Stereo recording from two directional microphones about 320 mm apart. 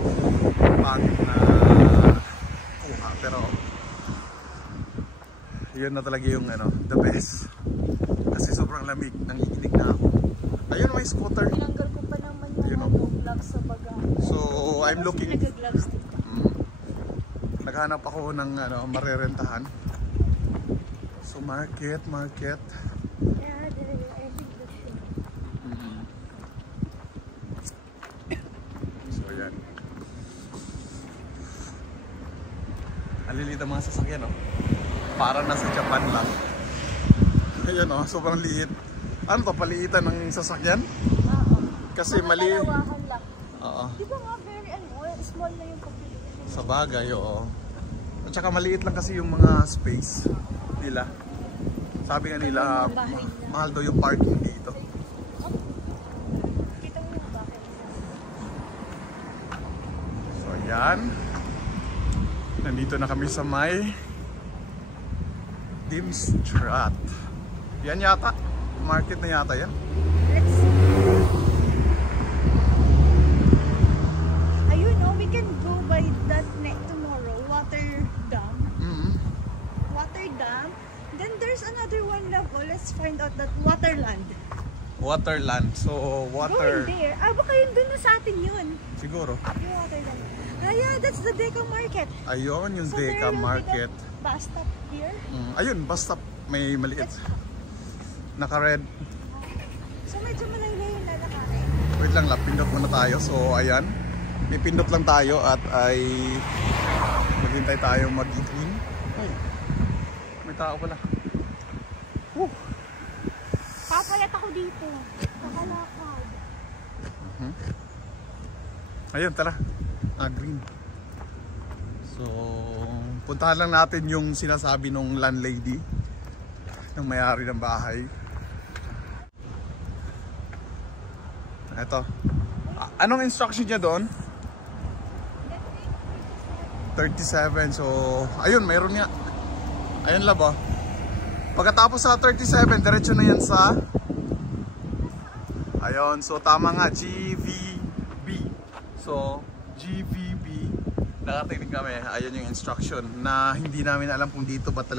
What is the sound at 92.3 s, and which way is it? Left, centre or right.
Speech, centre.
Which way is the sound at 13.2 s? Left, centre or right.
Centre.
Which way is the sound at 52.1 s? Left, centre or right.
Centre.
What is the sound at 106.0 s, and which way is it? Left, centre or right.
Speech, left.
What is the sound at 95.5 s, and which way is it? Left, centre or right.
Speech, centre.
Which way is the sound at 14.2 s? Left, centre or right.
Centre.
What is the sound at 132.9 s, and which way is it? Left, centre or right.
Speech, centre.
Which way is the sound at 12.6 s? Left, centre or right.
Centre.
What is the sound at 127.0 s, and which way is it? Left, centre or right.
A man's voice, centre.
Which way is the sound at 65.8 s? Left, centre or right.
Centre.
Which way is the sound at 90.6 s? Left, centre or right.
Right.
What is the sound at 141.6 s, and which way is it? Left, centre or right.
Speech, centre.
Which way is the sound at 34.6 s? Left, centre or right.
Left.